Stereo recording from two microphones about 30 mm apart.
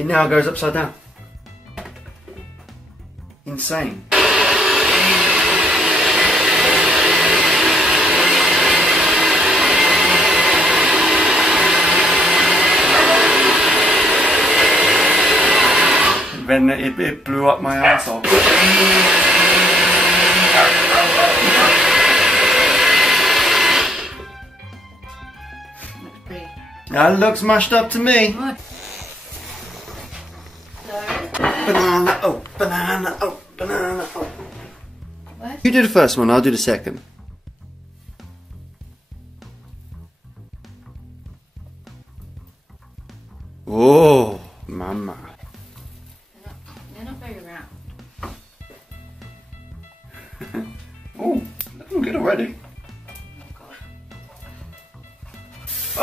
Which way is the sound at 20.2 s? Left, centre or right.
Centre.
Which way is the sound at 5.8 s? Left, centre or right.
Centre.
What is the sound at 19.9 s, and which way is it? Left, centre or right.
Blender, right.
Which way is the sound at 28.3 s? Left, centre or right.
Centre.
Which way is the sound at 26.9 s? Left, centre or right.
Left.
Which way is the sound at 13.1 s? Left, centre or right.
Right.